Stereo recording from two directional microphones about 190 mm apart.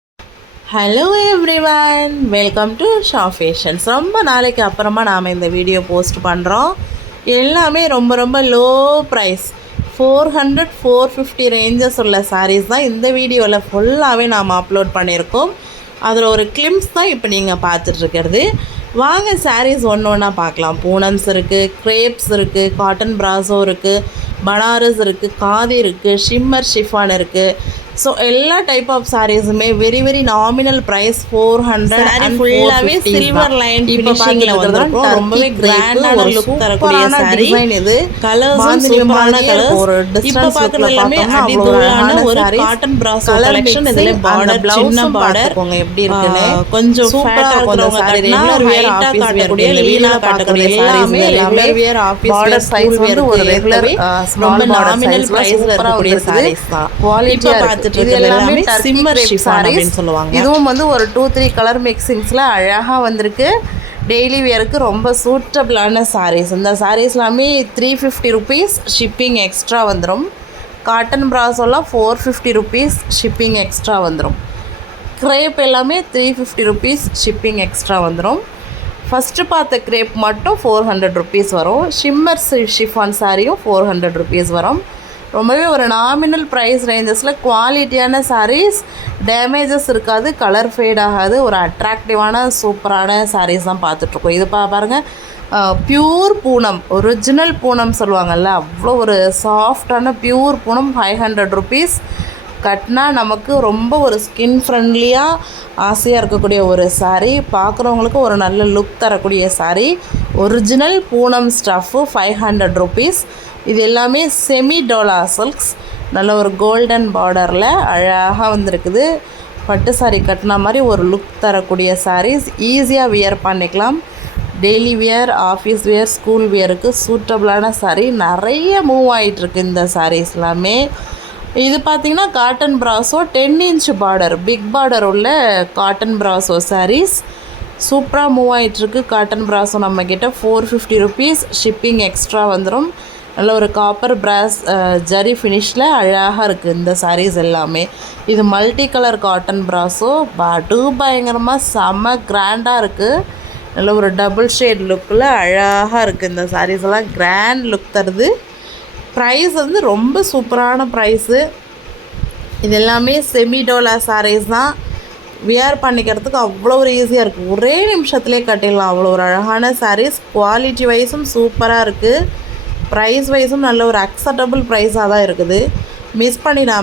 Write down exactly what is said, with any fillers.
Hello everyone, welcome to Shah fashions. ரொம்ப நாளைக்கு அப்புறமா நாம் இந்த வீடியோ போஸ்ட் பண்ணுறோம். எல்லாமே ரொம்ப ரொம்ப low price, four hundred four fifty ranges உள்ள சாரீஸ் தான் இந்த வீடியோவில் ஃபுல்லாகவே நாம் அப்லோட் பண்ணியிருக்கோம். அதில் ஒரு கிளிம்ஸ் தான் இப்போ நீங்கள் பார்த்துட்ருக்கிறது. வாங்க சாரீஸ் ஒன்று ஒன்றா பார்க்கலாம். பூனம்ஸ் இருக்குது, க்ரேப்ஸ் இருக்குது, காட்டன் ப்ராஸோ இருக்குது, பனாரஸ் இருக்குது, காதி இருக்குது, ஷிம்மர் ஷிஃபான் இருக்குது. ஸோ எல்லா type of சாரீஸுமே very very nominal price four hundred and ஃபுல்லாகவே சில்வர் லைன் ஃபினிஷிங்கில் வந்துருக்கும். ரொம்பவே கிராண்டான லுக் தரக்கூடிய சாரீ. இது கலர்ஸ் சூப்பரான கலர்ஸ். ஒரு இப்போ பார்க்குறது எல்லாமே அடிதூளான ஒரு காட்டன் ப்ராஸோ கலெக்ஷன். இதில் பார்டர் சின்ன பார்டர் எப்படி இருக்குன்னு கொஞ்சம் சூப்பராக இருக்கிறவங்க கட்டினா வெயிட்டாக காட்டக்கூடிய லீனாக காட்டக்கூடிய எல்லாமே regular wear office border size வந்து ஒரு ரெகுலர் ரொம்ப நாமினல் ப்ரைஸில் இருக்கக்கூடிய சாரீஸ் தான். குவாலிட்டியாக பார்த்து இது எல்லாமே ஷிம்மர் ஷிஃபான் அப்படின்னு சொல்லுவாங்க. இதுவும் வந்து ஒரு டூ த்ரீ கலர் மிக்சிங்ஸில் அழகாக வந்திருக்கு. டெய்லி வியருக்கு ரொம்ப சூட்டபிளான சாரீஸ். இந்த சாரீஸ் எல்லாமே three fifty rupees shipping extra வந்துடும். Cotton ப்ராஸோலாம் four fifty rupees shipping extra வந்துடும். க்ரேப் எல்லாமே three fifty rupees shipping extra வந்துடும். ஃபஸ்ட்டு பார்த்த க்ரேப் மட்டும் ஃபோர் ஹண்ட்ரட் ருபீஸ் வரும். ஷிம்மர் ஷிஃபான் சாரியும் ஃபோர் ஹண்ட்ரட் ருபீஸ் வரும். ரொம்பவே ஒரு நாமினல் ப்ரைஸ் ரேஞ்சஸில் குவாலிட்டியான சாரீஸ். டேமேஜஸ் இருக்காது, கலர் ஃபேட் ஆகாது. ஒரு அட்ராக்டிவான சூப்பரான சாரீஸ் தான் பார்த்துட்ருக்கோம். இது பா பாருங்கள், ப்யூர் பூனம், ஒரிஜினல் பூனம் சொல்லுவாங்கள்ல, அவ்வளோ ஒரு சாஃப்டான pure Poonam. Five hundred rupees கட்டினா நமக்கு ரொம்ப ஒரு ஸ்கின் ஃப்ரெண்ட்லியாக ஆசையாக இருக்கக்கூடிய ஒரு சாரீ. பார்க்குறவங்களுக்கு ஒரு நல்ல லுக் தரக்கூடிய sari. Original Poonam stuff five hundred rupees. இது எல்லாமே செமி டோலா சில்க்ஸ். நல்ல ஒரு கோல்டன் பார்டரில் அழகாக வந்திருக்குது. பட்டு சாரீ கட்டின மாதிரி ஒரு லுக் தரக்கூடிய சாரீஸ். ஈஸியாக வியர் பண்ணிக்கலாம். Daily wear, office wear, school வியருக்கு சூட்டபிளான sari. நிறைய மூவ் ஆகிட்டுருக்கு இந்த சாரீஸ் எல்லாமே. இது பார்த்திங்கன்னா cotton ப்ராஸோ ten inch border, big border உள்ள காட்டன் ப்ராஸோ சாரீஸ். சூப்பராக மூவ் ஆகிட்டுருக்கு. காட்டன் ப்ராஸோ நம்மக்கிட்ட four fifty rupees shipping extra வந்துடும். நல்ல ஒரு காப்பர் பிராஸ் ஜரி ஃபினிஷில் அழகாக இருக்குது இந்த சாரீஸ் எல்லாமே. இது மல்டி கலர் காட்டன் ப்ராஸோ. படு பயங்கரமாக செம்ம கிராண்டாக இருக்குது. நல்ல ஒரு டபுள் ஷேட் லுக்கில் அழகாக இருக்குது இந்த சாரீஸ் எல்லாம். கிராண்ட் லுக் தருது. ப்ரைஸ் வந்து ரொம்ப சூப்பரான ப்ரைஸு. இது எல்லாமே செமிடோலா சாரீஸ் தான். வியர் பண்ணிக்கிறதுக்கு அவ்வளோ ஒரு ஈஸியாக இருக்குது. ஒரே நிமிஷத்துலேயே கட்டிடலாம். அவ்வளோ ஒரு அழகான சாரீஸ். குவாலிட்டி வைஸும் சூப்பராக இருக்குது. ப்ரைஸ் வைஸும் நல்ல ஒரு அக்செப்டபுள் ப்ரைஸாக தான் இருக்குது. மிஸ் பண்ணி நான்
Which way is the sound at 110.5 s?
25° right (ahead or behind).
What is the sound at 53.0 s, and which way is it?
Speech, 20° right (ahead or behind).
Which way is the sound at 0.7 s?
20° right (ahead or behind).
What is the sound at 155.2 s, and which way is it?
A woman's voice, centre (ahead or behind).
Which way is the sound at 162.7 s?
15° right (ahead or behind).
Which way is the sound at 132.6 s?
25° right (ahead or behind).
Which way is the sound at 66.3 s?
30° right (ahead or behind).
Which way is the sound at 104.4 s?
30° right (ahead or behind).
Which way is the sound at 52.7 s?
10° right (ahead or behind).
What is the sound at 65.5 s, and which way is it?
A woman's voice, 30° right (ahead or behind).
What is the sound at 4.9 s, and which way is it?
Speech, 10° right (ahead or behind).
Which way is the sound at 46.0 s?
15° right (ahead or behind).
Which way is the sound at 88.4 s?
20° right (ahead or behind).